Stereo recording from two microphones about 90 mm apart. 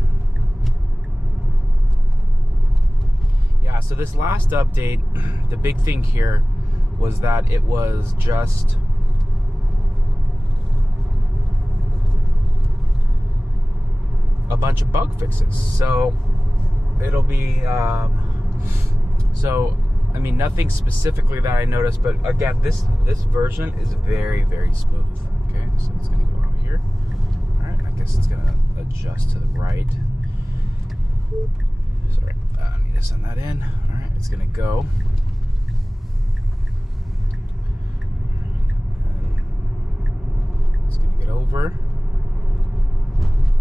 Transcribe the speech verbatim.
Yeah, so this last update, the big thing here was that it was just a bunch of bug fixes. So it'll be, um, so, I mean, nothing specifically that I noticed, but again, this, this version is very, very smooth. Okay, so it's gonna go out here. All right, I guess it's gonna adjust to the right. Sorry, I need to send that in. All right, it's gonna go. And it's gonna get over.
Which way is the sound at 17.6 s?
35° right (ahead or behind).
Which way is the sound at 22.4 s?
35° right (ahead or behind).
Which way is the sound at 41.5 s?
30° right (ahead or behind).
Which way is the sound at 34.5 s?
40° right (ahead or behind).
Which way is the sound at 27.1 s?
Centre (ahead or behind).